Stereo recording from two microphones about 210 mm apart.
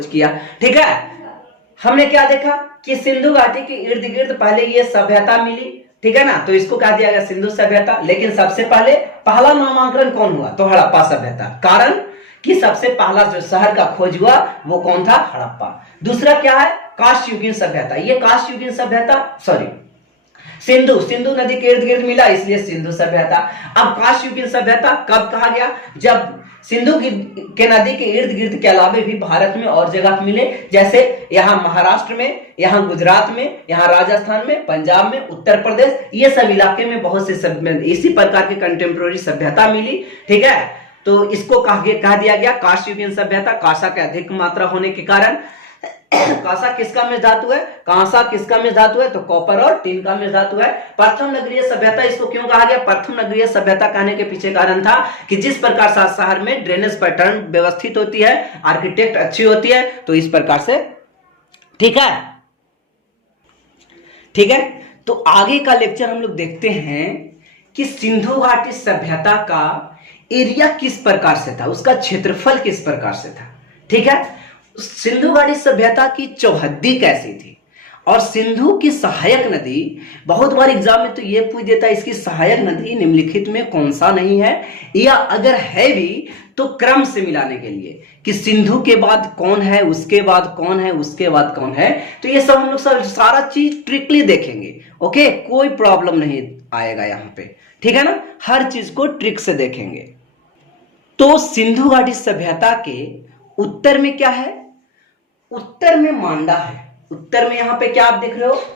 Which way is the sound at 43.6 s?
55° left (ahead or behind).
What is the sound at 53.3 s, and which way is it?
Speech, 50° left (ahead or behind).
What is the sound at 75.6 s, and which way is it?
Speech, 50° left (ahead or behind).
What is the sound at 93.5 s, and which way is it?
Speech, 45° left (ahead or behind).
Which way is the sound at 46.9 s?
60° left (ahead or behind).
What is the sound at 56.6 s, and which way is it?
Speech, 55° left (ahead or behind).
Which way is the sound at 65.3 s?
35° left (ahead or behind).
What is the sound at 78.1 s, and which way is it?
Speech, 45° left (ahead or behind).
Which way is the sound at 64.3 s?
30° left (ahead or behind).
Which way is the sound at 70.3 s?
50° left (ahead or behind).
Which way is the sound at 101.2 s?
30° left (ahead or behind).